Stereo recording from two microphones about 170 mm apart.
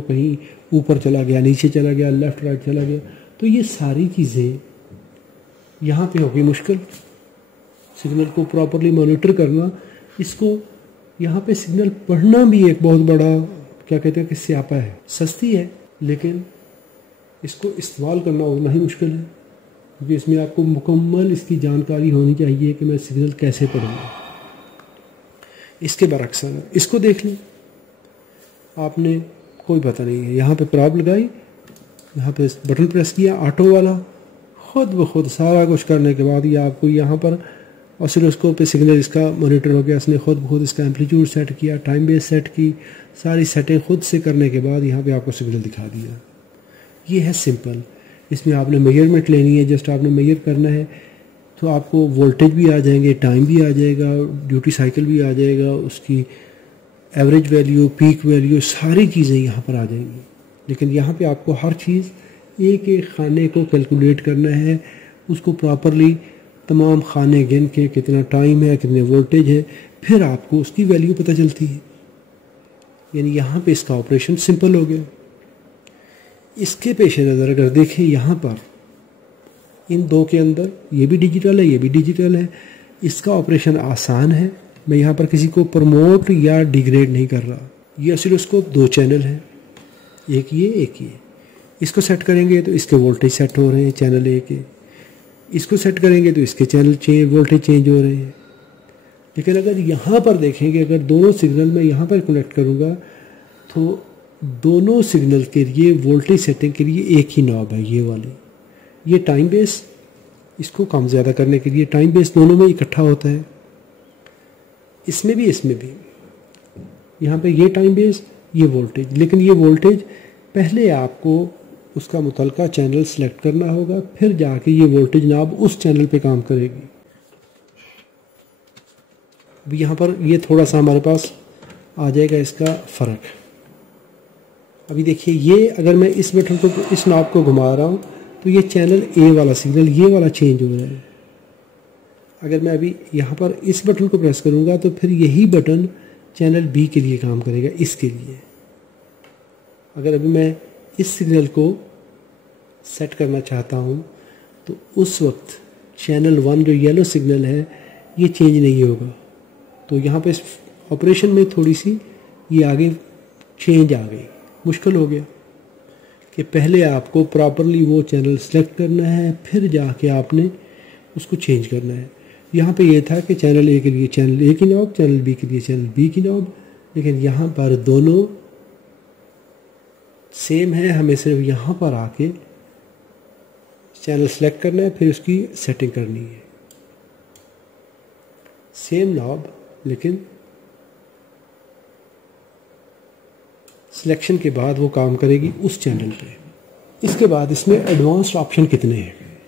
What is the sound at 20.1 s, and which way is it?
Speech, 65° left (ahead or behind).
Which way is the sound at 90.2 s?
55° left (ahead or behind).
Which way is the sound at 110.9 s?
50° left (ahead or behind).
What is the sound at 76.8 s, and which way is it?
Speech, 45° left (ahead or behind).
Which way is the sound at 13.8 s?
60° left (ahead or behind).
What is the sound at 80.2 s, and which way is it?
Speech, 55° left (ahead or behind).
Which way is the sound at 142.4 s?
50° left (ahead or behind).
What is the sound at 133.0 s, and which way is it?
Speech, 45° left (ahead or behind).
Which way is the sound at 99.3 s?
50° left (ahead or behind).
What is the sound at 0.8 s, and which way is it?
Speech, 45° left (ahead or behind).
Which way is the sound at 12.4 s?
45° left (ahead or behind).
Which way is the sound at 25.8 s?
50° left (ahead or behind).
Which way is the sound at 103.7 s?
45° left (ahead or behind).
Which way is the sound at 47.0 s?
55° left (ahead or behind).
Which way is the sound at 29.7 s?
50° left (ahead or behind).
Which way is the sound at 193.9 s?
50° left (ahead or behind).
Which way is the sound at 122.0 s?
40° left (ahead or behind).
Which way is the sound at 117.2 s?
55° left (ahead or behind).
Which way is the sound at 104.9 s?
50° left (ahead or behind).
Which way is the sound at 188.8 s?
50° left (ahead or behind).